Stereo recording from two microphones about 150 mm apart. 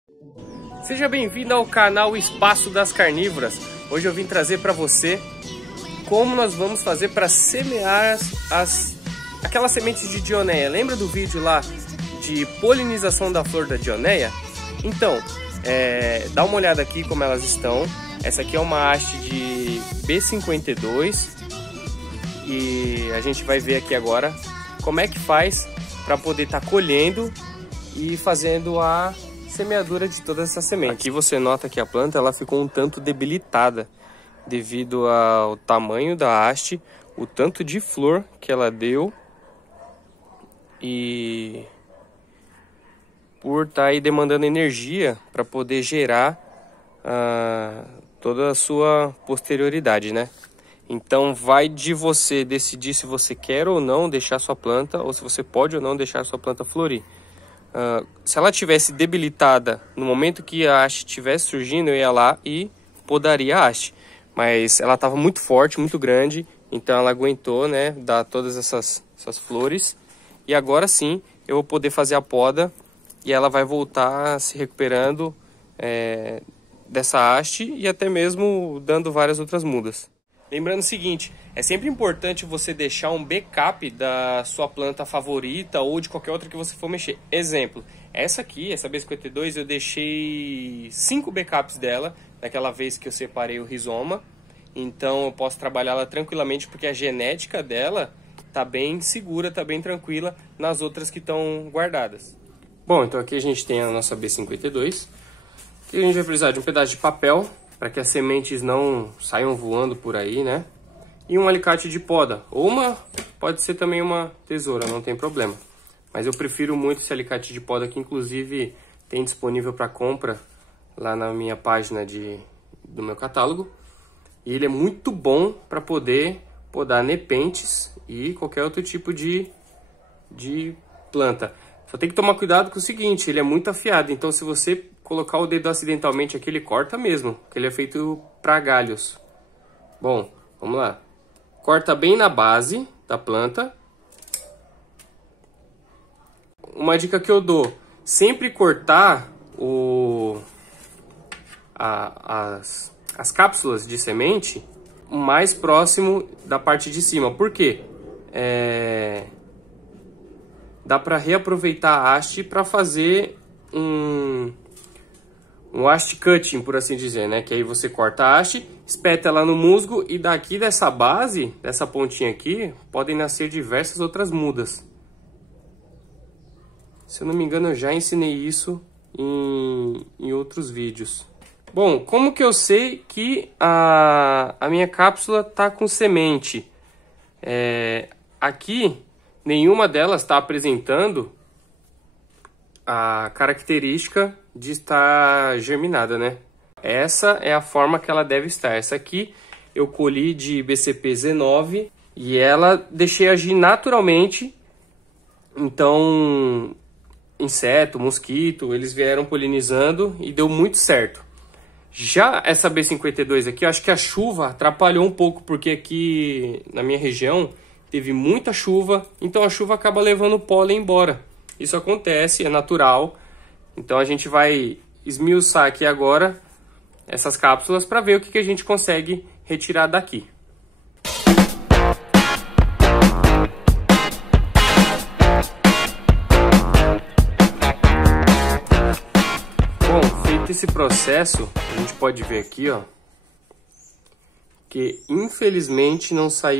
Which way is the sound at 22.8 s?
20° right (ahead or behind).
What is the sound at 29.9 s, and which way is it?
Speech, 25° right (ahead or behind).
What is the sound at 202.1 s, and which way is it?
Speech, 20° right (ahead or behind).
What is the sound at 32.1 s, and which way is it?
Speech, 20° right (ahead or behind).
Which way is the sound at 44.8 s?
Centre (ahead or behind).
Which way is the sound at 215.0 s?
50° right (ahead or behind).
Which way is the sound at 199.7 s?
55° right (ahead or behind).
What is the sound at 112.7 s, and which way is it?
Speech, 35° right (ahead or behind).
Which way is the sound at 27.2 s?
Centre (ahead or behind).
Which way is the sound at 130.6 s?
35° right (ahead or behind).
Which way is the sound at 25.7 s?
Centre (ahead or behind).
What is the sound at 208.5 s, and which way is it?
Speech, 30° right (ahead or behind).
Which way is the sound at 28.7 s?
Centre (ahead or behind).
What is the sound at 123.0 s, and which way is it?
Speech, 35° right (ahead or behind).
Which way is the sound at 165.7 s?
20° right (ahead or behind).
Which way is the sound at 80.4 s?
20° right (ahead or behind).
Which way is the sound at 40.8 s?
5° right (ahead or behind).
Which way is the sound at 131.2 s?
15° right (ahead or behind).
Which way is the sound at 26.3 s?
20° right (ahead or behind).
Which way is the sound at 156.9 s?
25° right (ahead or behind).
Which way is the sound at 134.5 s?
20° right (ahead or behind).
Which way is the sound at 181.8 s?
40° right (ahead or behind).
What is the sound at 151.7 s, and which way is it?
Speech, 15° right (ahead or behind).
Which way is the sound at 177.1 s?
25° right (ahead or behind).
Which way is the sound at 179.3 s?
25° right (ahead or behind).